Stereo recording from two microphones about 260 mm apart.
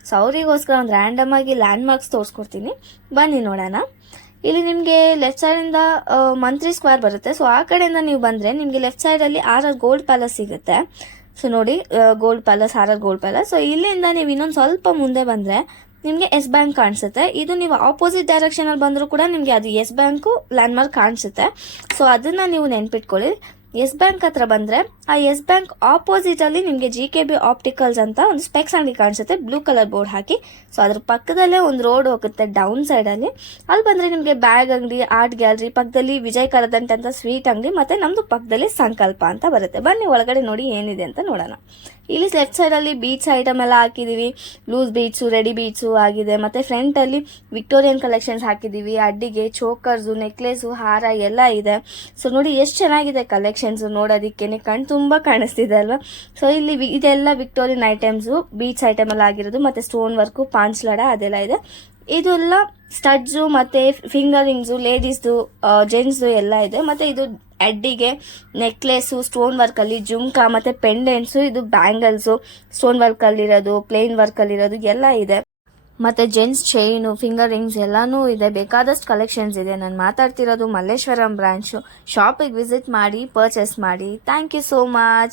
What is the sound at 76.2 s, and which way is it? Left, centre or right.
A woman's voice, right.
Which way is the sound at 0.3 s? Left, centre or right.
Centre.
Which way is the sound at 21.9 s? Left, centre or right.
Centre.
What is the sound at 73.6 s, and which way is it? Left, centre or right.
A woman's voice, right.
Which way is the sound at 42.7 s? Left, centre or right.
Centre.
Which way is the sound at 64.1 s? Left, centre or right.
Centre.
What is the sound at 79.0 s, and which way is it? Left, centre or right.
A woman's voice, right.